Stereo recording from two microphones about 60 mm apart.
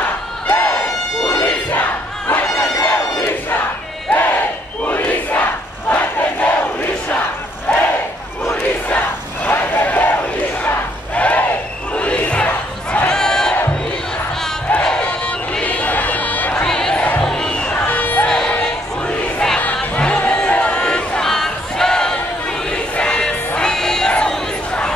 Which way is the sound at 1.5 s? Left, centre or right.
Left.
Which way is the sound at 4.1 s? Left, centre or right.
Left.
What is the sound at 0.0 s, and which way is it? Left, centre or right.
Music, left.